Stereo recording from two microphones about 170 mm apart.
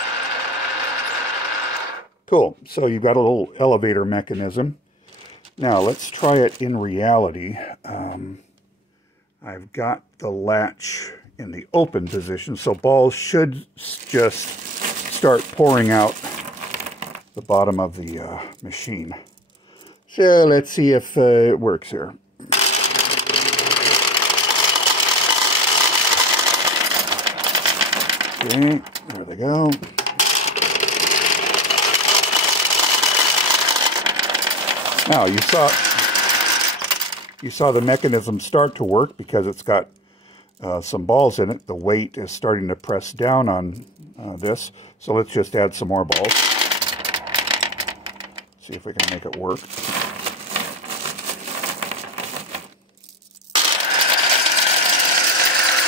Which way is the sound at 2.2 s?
55° left (ahead or behind).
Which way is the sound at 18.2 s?
35° left (ahead or behind).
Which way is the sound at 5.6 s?
25° left (ahead or behind).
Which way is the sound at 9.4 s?
15° left (ahead or behind).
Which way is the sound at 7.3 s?
35° left (ahead or behind).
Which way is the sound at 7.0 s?
50° left (ahead or behind).